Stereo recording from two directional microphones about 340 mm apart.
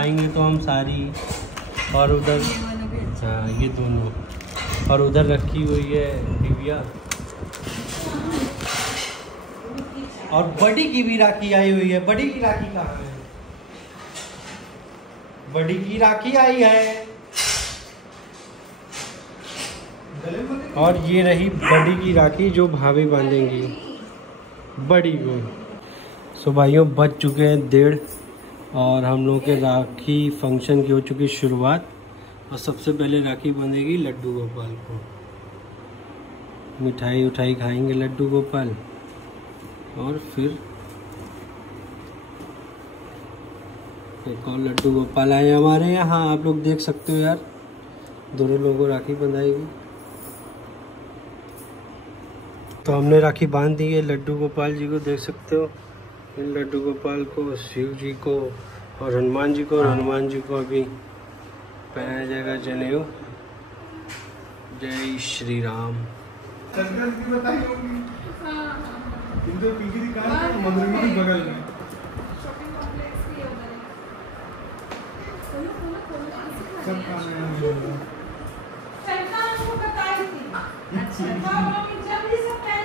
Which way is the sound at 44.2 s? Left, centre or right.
Centre.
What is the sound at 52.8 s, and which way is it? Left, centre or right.
Speech, centre.